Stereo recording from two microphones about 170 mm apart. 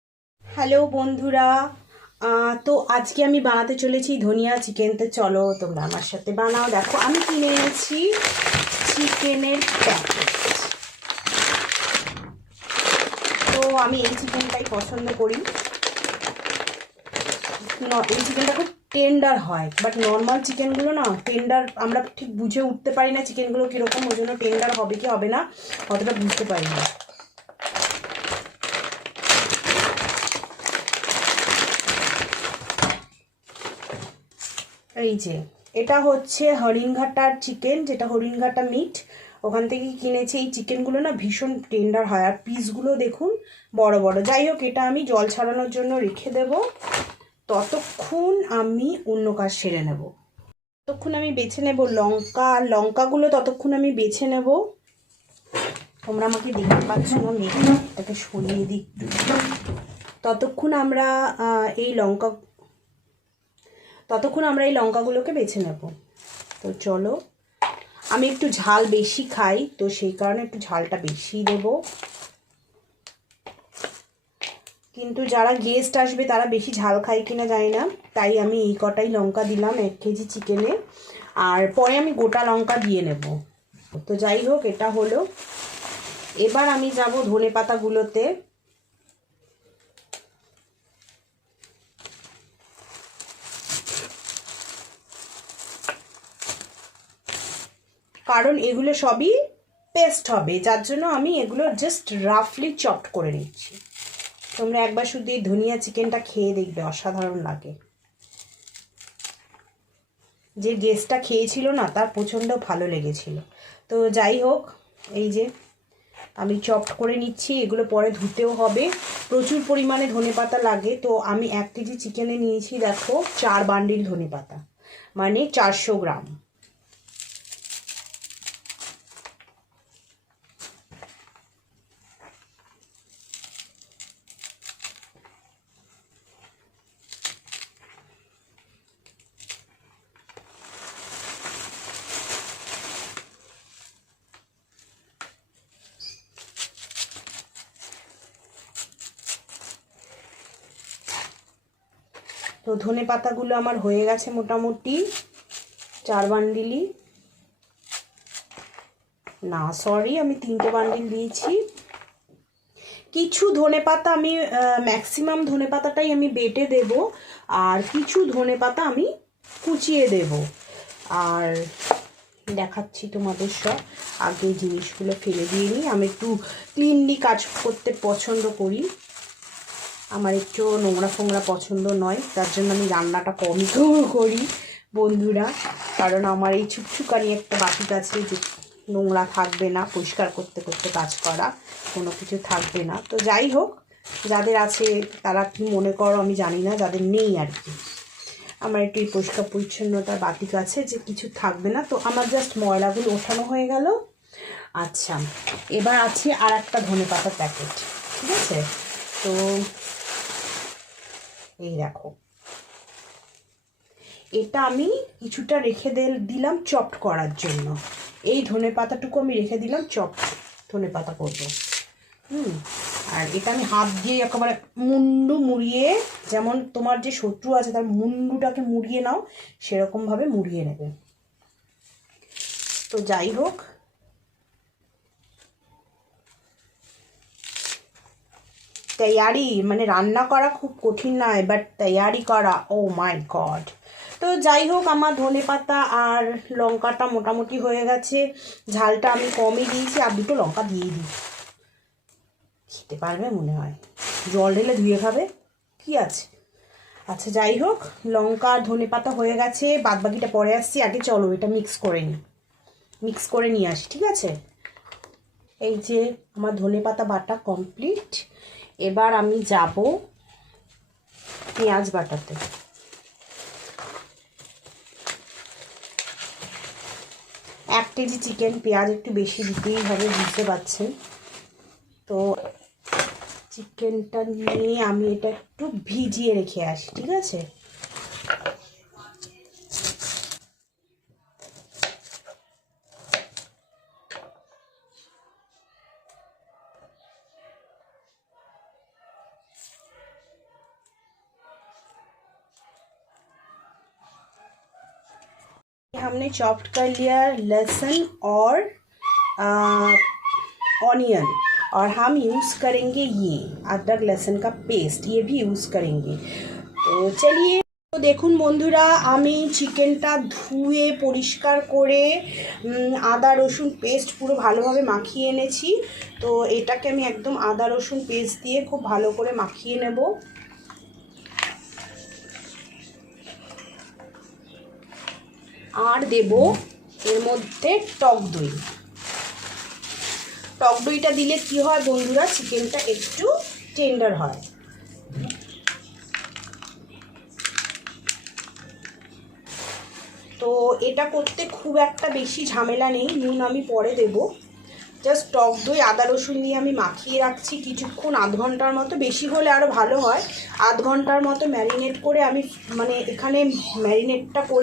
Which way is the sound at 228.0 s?
20° right (ahead or behind).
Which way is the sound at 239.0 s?
15° right (ahead or behind).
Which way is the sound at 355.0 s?
20° right (ahead or behind).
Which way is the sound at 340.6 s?
25° right (ahead or behind).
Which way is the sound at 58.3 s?
25° right (ahead or behind).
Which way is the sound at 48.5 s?
20° right (ahead or behind).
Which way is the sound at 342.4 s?
Centre (ahead or behind).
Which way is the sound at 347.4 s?
5° left (ahead or behind).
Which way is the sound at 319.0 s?
25° right (ahead or behind).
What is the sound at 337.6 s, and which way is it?
Speech, 25° right (ahead or behind).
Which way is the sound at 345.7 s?
Centre (ahead or behind).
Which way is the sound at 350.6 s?
20° right (ahead or behind).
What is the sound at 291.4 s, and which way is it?
Chopping, 20° left (ahead or behind).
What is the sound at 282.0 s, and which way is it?
Speech, 20° right (ahead or behind).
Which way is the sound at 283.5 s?
20° right (ahead or behind).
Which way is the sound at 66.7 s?
20° right (ahead or behind).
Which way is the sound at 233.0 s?
15° right (ahead or behind).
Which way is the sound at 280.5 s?
20° right (ahead or behind).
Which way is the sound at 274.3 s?
10° left (ahead or behind).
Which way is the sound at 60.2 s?
20° right (ahead or behind).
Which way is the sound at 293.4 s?
20° left (ahead or behind).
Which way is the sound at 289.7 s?
20° left (ahead or behind).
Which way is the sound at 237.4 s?
5° left (ahead or behind).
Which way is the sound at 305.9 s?
20° right (ahead or behind).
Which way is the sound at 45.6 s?
15° right (ahead or behind).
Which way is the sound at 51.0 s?
25° right (ahead or behind).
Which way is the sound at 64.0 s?
20° right (ahead or behind).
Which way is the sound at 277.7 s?
20° right (ahead or behind).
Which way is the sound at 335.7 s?
25° right (ahead or behind).